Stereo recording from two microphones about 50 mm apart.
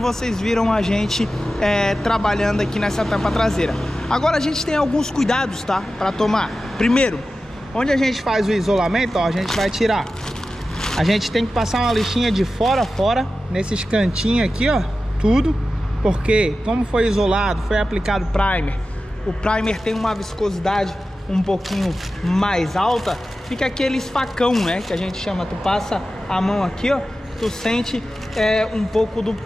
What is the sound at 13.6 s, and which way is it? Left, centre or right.
Speech, centre.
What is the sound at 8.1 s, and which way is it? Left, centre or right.
Speech, centre.